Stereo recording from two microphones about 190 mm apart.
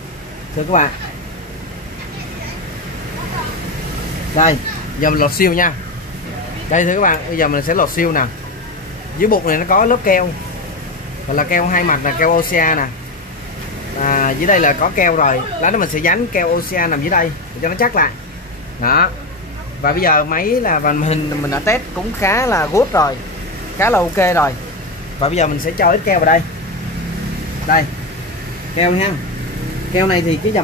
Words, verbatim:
Thưa các bạn, đây giờ mình lột siêu nha. Đây thưa các bạn, bây giờ mình sẽ lột siêu nè. Dưới bụng này nó có lớp keo, gọi là keo hai mặt là keo Osia nè. À, dưới đây là có keo rồi, lát nữa mình sẽ dán keo Osia nằm dưới đây để cho nó chắc lại. Đó. Và bây giờ máy là màn hình mình đã test cũng khá là good rồi, khá là ok rồi. Và bây giờ mình sẽ cho ít keo vào đây. Đây, keo nha. Keo này thì cái dòng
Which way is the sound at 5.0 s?
50° left (ahead or behind).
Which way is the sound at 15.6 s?
45° left (ahead or behind).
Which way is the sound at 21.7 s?
15° left (ahead or behind).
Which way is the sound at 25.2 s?
35° left (ahead or behind).